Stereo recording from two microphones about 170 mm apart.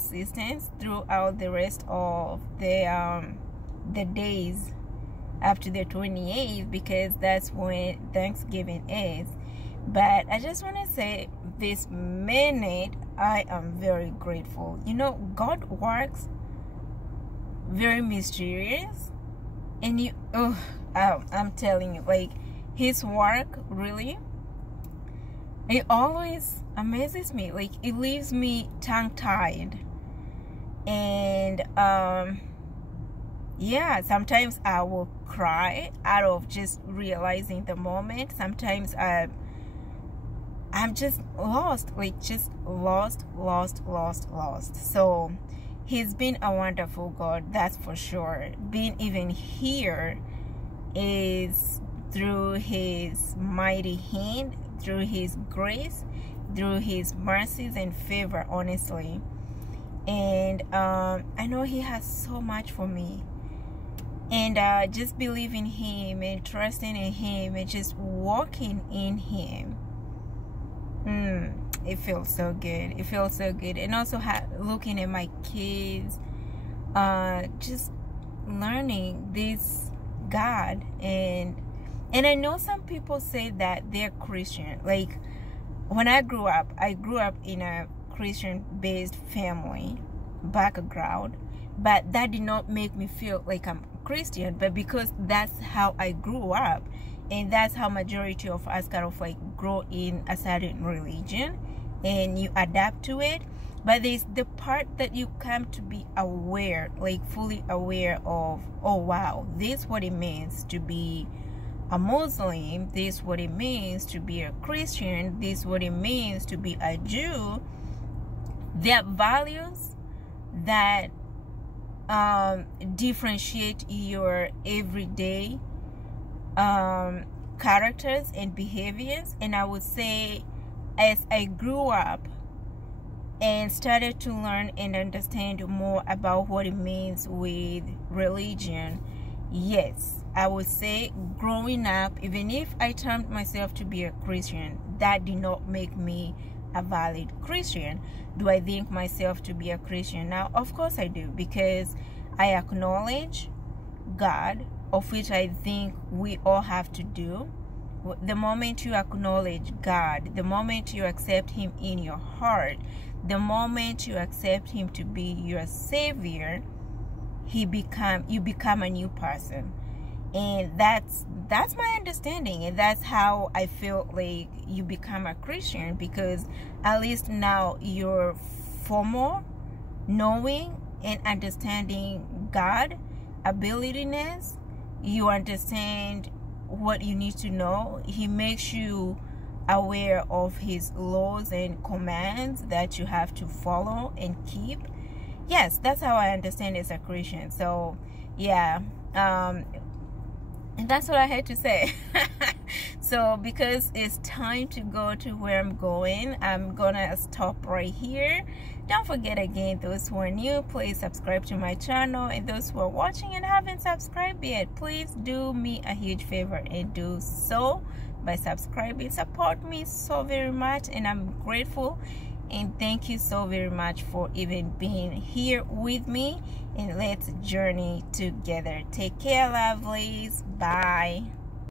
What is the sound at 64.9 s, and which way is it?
Speech, centre (ahead or behind).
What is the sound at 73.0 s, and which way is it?
Speech, centre (ahead or behind).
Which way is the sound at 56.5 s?
Centre (ahead or behind).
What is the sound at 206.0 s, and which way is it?
Speech, centre (ahead or behind).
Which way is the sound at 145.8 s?
Centre (ahead or behind).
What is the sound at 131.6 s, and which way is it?
A woman's voice, centre (ahead or behind).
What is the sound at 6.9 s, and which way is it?
Speech, centre (ahead or behind).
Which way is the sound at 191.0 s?
20° left (ahead or behind).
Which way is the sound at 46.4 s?
Centre (ahead or behind).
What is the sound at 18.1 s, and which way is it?
Speech, 5° left (ahead or behind).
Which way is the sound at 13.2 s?
Centre (ahead or behind).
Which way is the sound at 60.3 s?
5° left (ahead or behind).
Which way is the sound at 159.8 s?
Centre (ahead or behind).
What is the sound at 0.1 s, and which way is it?
Speech, centre (ahead or behind).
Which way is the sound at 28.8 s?
Centre (ahead or behind).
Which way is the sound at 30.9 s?
Centre (ahead or behind).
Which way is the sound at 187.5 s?
Centre (ahead or behind).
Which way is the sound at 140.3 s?
Centre (ahead or behind).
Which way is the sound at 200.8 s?
Centre (ahead or behind).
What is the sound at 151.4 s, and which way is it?
A woman's voice, centre (ahead or behind).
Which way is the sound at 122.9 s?
Centre (ahead or behind).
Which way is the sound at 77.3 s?
Centre (ahead or behind).